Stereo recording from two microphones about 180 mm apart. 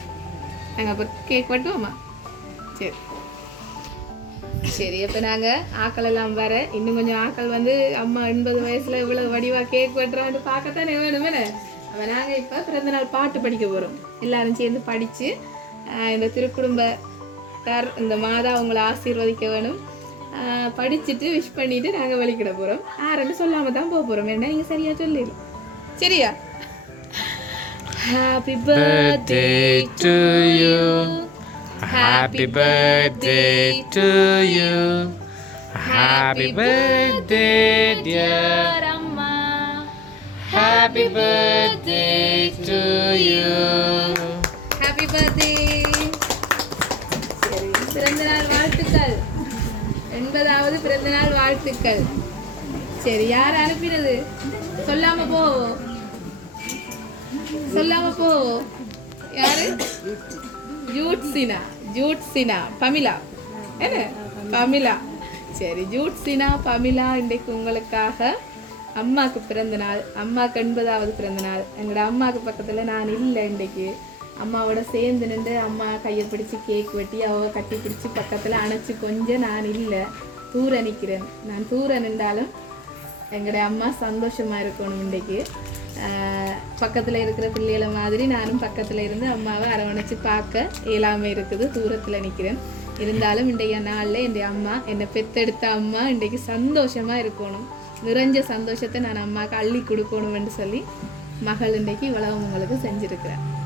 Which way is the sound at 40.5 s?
Centre (ahead or behind).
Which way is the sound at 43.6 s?
35° right (ahead or behind).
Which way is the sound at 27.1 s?
50° right (ahead or behind).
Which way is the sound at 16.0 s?
55° right (ahead or behind).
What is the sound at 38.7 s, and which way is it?
Female singing, 30° right (ahead or behind).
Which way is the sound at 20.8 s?
60° right (ahead or behind).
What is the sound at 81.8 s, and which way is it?
A woman's voice, 55° right (ahead or behind).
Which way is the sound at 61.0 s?
60° right (ahead or behind).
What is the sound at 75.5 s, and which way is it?
A woman's voice, 55° right (ahead or behind).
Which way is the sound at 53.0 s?
45° right (ahead or behind).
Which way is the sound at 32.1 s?
Centre (ahead or behind).